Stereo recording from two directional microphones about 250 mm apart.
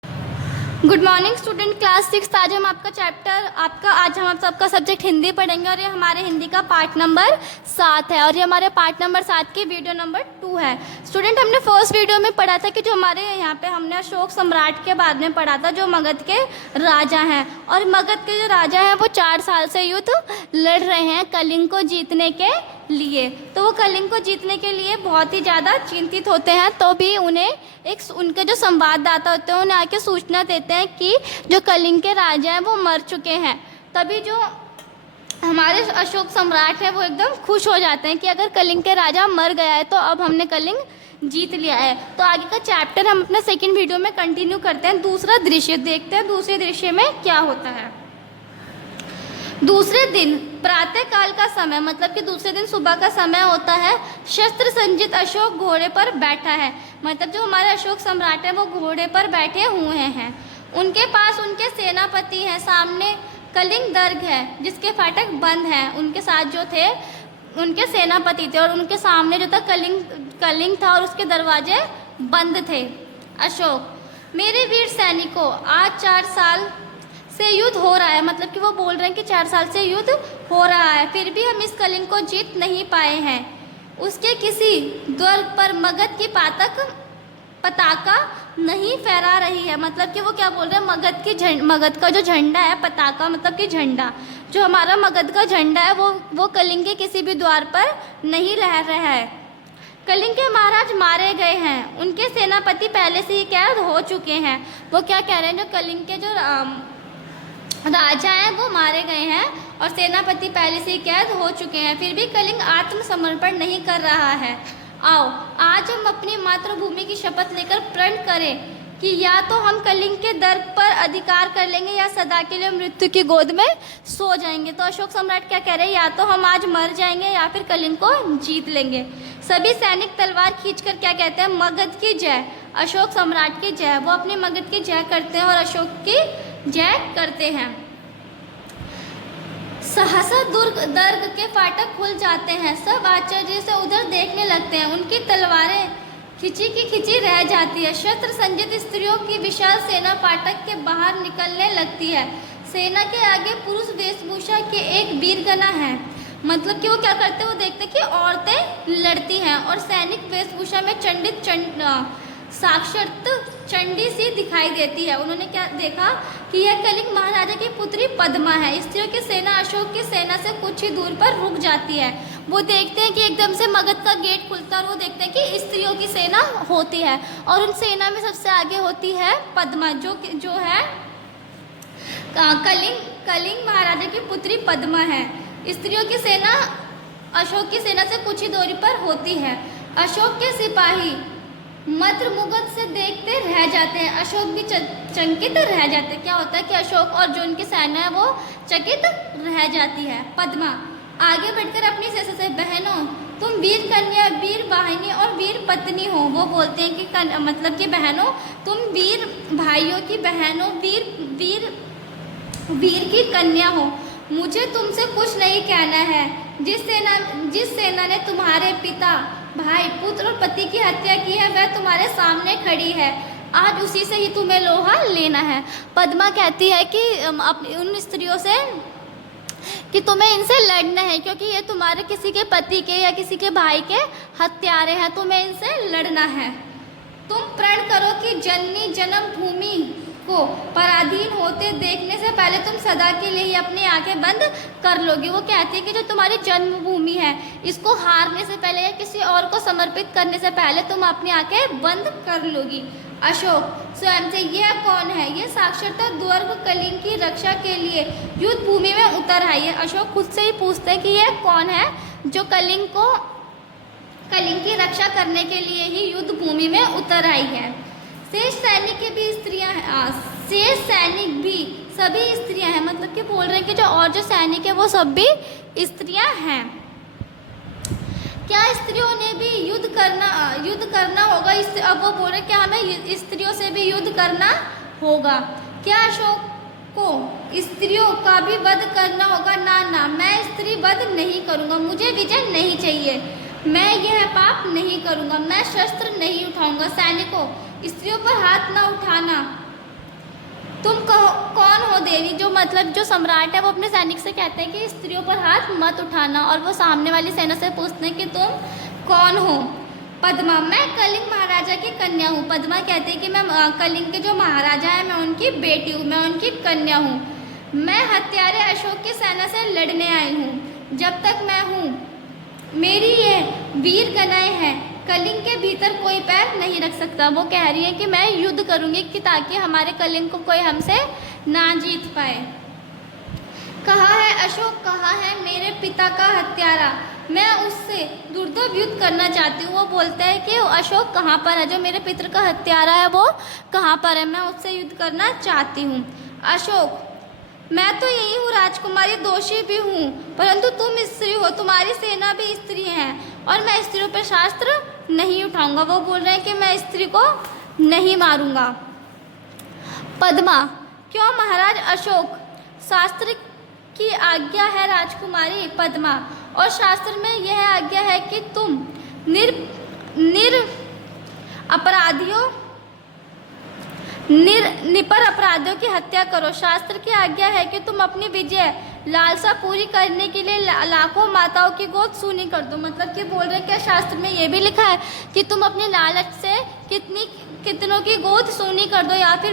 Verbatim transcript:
Good morning student, class six. आज हम आपका चैप्टर आपका आज हम आपका सब्जेक्ट हिंदी पढ़ेंगे और ये हमारे हिंदी का पार्ट नंबर सात है और ये हमारे पार्ट नंबर सात की वीडियो नंबर टू है। स्टूडेंट, हमने फर्स्ट वीडियो में पढ़ा था कि जो हमारे यहाँ पे हमने अशोक सम्राट के बाद में पढ़ा था जो मगध के राजा हैं, और मगध के जो राजा हैं वो चार साल से युद्ध लड़ रहे हैं कलिंग को जीतने के लिए। तो वो कलिंग को जीतने के लिए बहुत ही ज़्यादा चिंतित होते हैं, तो भी उन्हें एक उनके जो संवाददाता होते हैं उन्हें आके सूचना देते हैं कि जो कलिंग के राजा हैं वो मर चुके हैं। तभी जो हमारे अशोक सम्राट है वो एकदम खुश हो जाते हैं कि अगर कलिंग के राजा मर गया है तो अब हमने कलिंग जीत लिया है। तो आगे का चैप्टर हम अपना सेकंड वीडियो में कंटिन्यू करते हैं। दूसरा दृश्य देखते हैं, दूसरे दृश्य में क्या होता है। दूसरे दिन प्रातः काल का समय, मतलब कि दूसरे दिन सुबह का समय होता है। शस्त्र संजित अशोक घोड़े पर बैठा है, मतलब जो हमारे अशोक सम्राट है वो घोड़े पर बैठे हुए हैं। उनके पास उनके सेनापति हैं, सामने कलिंग दुर्ग है जिसके फाटक बंद हैं। उनके साथ जो थे उनके सेनापति थे और उनके सामने जो था कलिंग कलिंग था और उसके दरवाजे बंद थे। अशोक, मेरे वीर सैनिकों, आज चार साल से युद्ध हो रहा है, मतलब कि वो बोल रहे हैं कि चार साल से युद्ध हो रहा है, फिर भी हम इस कलिंग को जीत नहीं पाए हैं। उसके किसी दुर्ग पर मगध की पातक पताका नहीं फहरा रही है, मतलब कि वो क्या बोल रहे हैं, मगध की झंड मगध का जो झंडा है, पताका मतलब कि झंडा, जो हमारा मगध का झंडा है वो वो कलिंग के किसी भी द्वार पर नहीं लहर रहा है। कलिंग के महाराज मारे गए हैं, उनके सेनापति पहले से ही कैद हो चुके हैं। वो क्या कह रहे हैं, जो कलिंग के जो राजा हैं वो मारे गए हैं और सेनापति पहले से ही कैद हो चुके हैं, फिर भी कलिंग आत्मसमर्पण नहीं कर रहा है। आओ आज हम अपनी मातृभूमि की शपथ लेकर प्रण करें कि या तो हम कलिंग के दुर्ग पर अधिकार कर लेंगे या सदा के लिए मृत्यु की गोद में सो जाएंगे। तो अशोक सम्राट क्या कह रहे हैं, या तो हम आज मर जाएंगे या फिर कलिंग को जीत लेंगे। सभी सैनिक तलवार खींचकर क्या कहते हैं, मगध की जय, अशोक सम्राट की जय। वो अपने मगध की जय करते हैं और अशोक की जय करते हैं। सहसा दुर्ग दुर्ग के फाटक खुल जाते हैं, सब आश्चर्य से उधर देखने लगते हैं। उनकी तलवारें खिंची की खिंची रह जाती है। शस्त्र संजित स्त्रियों की विशाल सेना फाटक के बाहर निकलने लगती है। सेना के आगे पुरुष वेशभूषा के एक वीरगना है, मतलब कि वो क्या करते हैं, वो देखते हैं कि औरतें लड़ती हैं और सैनिक वेशभूषा में चंडित चंड साक्षात चंडी सी दिखाई देती है। उन्होंने क्या देखा कि यह कलिंग महाराजा की पुत्री पद्मा है। स्त्रियों की सेना अशोक की सेना से कुछ ही दूर पर रुक जाती है। वो देखते हैं कि एकदम से मगध का गेट खुलता है और वो देखते हैं कि स्त्रियों की सेना होती है और उन सेना में सबसे आगे होती है पद्मा, जो जो है कलिंग कलिंग महाराजा की पुत्री पद्मा है। स्त्रियों की सेना अशोक की सेना से कुछ ही दूरी पर होती है। अशोक के सिपाही मंत्रमुग्ध से देखते रह जाते हैं, अशोक भी चकित रह जाते हैं। क्या होता है कि अशोक और जो उनकी सेना है वो चकित रह जाती है। पद्मा आगे बढ़कर अपनी सेना से, बहनों तुम वीर कन्या, वीर वाहिनी और वीर पत्नी हो। वो बोलते हैं कि मतलब कि बहनों तुम वीर भाइयों की बहनों, वीर वीर वीर की कन्या हो, मुझे तुमसे कुछ नहीं कहना है। जिस सेना जिस सेना ने तुम्हारे पिता, भाई, पुत्र और पति की हत्या की है वह तुम्हारे सामने खड़ी है। आज उसी से ही तुम्हें लोहा लेना है। पद्मा कहती है कि अपनी उन स्त्रियों से कि तुम्हें इनसे लड़ना है, क्योंकि ये तुम्हारे किसी के पति के या किसी के भाई के हत्यारे हैं, तुम्हें इनसे लड़ना है। तुम प्रण करो कि जननी जन्मभूमि को पराधीन होते देखने से पहले तुम सदा के लिए ही अपनी आंखें बंद कर लोगे। वो कहती है कि जो तुम्हारी जन्मभूमि है इसको हारने से पहले या किसी और को समर्पित करने से पहले तुम अपनी आंखें बंद कर लोगी। अशोक स्वयं से, यह कौन है? यह साक्षरता द्वर्ग कलिंग की रक्षा के लिए युद्ध भूमि में उतर आई है। अशोक खुद से ही पूछते हैं कि यह कौन है जो कलिंग को कलिंग की रक्षा करने के लिए ही युद्ध भूमि में उतर आई है। शेष सैनिक की भी स्त्रियां हैं, शेष सैनिक भी सभी स्त्रियां हैं, मतलब कि बोल रहे हैं कि जो और जो सैनिक है वो सब भी स्त्रियां हैं। क्या स्त्रियों ने भी युद्ध करना युद्ध करना होगा? इस अब वो बोल रहे हैं कि हमें स्त्रियों से भी युद्ध करना होगा। क्या अशोक को स्त्रियों का भी वध करना होगा? ना ना, मैं स्त्री वध नहीं करूँगा, मुझे विजय नहीं चाहिए, मैं यह पाप नहीं करूँगा, मैं शस्त्र नहीं उठाऊँगा। सैनिकों, स्त्रियों पर हाथ ना उठाना। तुम कहो कौन हो देवी? जो मतलब जो सम्राट है वो अपने सैनिक से कहते हैं कि स्त्रियों पर हाथ मत उठाना, और वो सामने वाली सेना से पूछते हैं कि तुम कौन हो? पद्मा, मैं कलिंग महाराजा की कन्या हूँ। पद्मा कहते हैं कि मैं कलिंग के जो महाराजा हैं मैं उनकी बेटी हूँ, मैं उनकी कन्या हूँ। मैं हत्यारे अशोक की सेना से लड़ने आई हूँ। जब तक मैं हूँ मेरी ये वीर कन्याएं हैं, कलिंग के भीतर कोई पैर नहीं रख सकता। वो कह रही है कि मैं युद्ध करूंगी कि ताकि हमारे कलिंग को कोई हमसे ना जीत पाए। कहाँ है अशोक, कहाँ है मेरे पिता का हत्यारा? मैं उससे दुर्दभ युद्ध करना चाहती हूँ। वो बोलता है कि अशोक कहाँ पर है, जो मेरे पिता का हत्यारा है वो कहाँ पर है, मैं उससे युद्ध करना चाहती हूँ। अशोक, मैं तो यही हूँ राजकुमारी, दोषी भी हूँ, परंतु तुम स्त्री हो, तुम्हारी सेना भी स्त्री है और मैं स्त्रियों पर शास्त्र नहीं उठाऊंगा। वो बोल रहे हैं कि मैं स्त्री को नहीं मारूंगा। पद्मा, क्यों महाराज अशोक? शास्त्र की आज्ञा है राजकुमारी पद्मा, और शास्त्र में यह आज्ञा है कि तुम निर निर अपराधियों निर निपर अपराधियों की हत्या करो। शास्त्र की आज्ञा है कि तुम अपनी विजय लालसा पूरी करने के लिए ला, लाखों माताओं की गोद सूनी कर दो। मतलब कि बोल रहे हैं क्या शास्त्र में ये भी लिखा है कि तुम अपनी लालच से कितनी कितनों की गोद सूनी कर दो, या फिर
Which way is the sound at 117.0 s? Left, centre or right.
Right.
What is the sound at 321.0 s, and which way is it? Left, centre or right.
A woman's voice, right.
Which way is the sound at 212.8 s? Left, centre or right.
Right.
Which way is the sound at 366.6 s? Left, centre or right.
Right.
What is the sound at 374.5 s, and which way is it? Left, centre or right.
A woman's voice, right.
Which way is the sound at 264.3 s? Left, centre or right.
Right.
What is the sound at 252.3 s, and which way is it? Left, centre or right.
A woman's voice, right.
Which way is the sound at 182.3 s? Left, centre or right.
Right.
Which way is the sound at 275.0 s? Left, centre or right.
Right.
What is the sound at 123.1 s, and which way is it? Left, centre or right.
A woman's voice, right.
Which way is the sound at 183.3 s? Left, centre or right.
Right.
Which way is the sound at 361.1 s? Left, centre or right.
Right.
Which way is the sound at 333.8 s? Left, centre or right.
Right.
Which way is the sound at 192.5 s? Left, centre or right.
Right.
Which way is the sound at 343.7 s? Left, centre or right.
Right.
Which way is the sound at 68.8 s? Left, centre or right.
Right.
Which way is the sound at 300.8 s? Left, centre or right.
Right.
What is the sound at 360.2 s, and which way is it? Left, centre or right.
A woman's voice, right.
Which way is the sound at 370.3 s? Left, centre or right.
Right.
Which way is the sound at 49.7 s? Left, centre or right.
Right.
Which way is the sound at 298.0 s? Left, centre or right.
Right.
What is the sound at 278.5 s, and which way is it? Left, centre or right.
A woman's voice, right.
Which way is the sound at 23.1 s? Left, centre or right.
Right.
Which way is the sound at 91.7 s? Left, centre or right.
Right.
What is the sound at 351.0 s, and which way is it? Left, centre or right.
A woman's voice, right.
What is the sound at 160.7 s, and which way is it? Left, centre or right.
A woman's voice, right.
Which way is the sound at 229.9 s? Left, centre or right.
Right.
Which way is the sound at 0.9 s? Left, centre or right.
Right.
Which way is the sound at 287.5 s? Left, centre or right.
Right.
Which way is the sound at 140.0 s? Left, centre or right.
Right.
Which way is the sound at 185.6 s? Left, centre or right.
Right.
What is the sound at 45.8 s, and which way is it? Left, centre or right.
A woman's voice, right.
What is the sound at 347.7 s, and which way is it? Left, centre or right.
A woman's voice, right.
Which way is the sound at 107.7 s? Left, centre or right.
Right.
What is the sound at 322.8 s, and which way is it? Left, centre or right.
A woman's voice, right.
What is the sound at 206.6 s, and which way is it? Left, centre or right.
A woman's voice, right.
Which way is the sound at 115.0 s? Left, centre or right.
Right.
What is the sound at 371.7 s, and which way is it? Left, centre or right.
A woman's voice, right.